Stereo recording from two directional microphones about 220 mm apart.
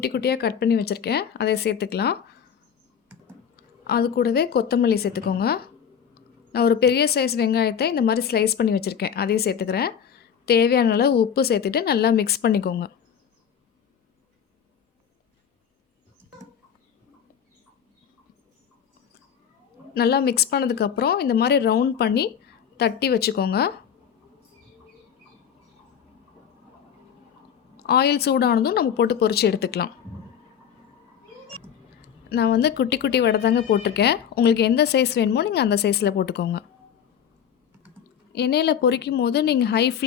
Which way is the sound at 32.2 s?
50° left (ahead or behind).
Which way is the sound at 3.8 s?
45° left (ahead or behind).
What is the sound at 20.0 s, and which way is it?
Speech, 45° left (ahead or behind).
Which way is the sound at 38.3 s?
50° left (ahead or behind).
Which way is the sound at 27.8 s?
45° left (ahead or behind).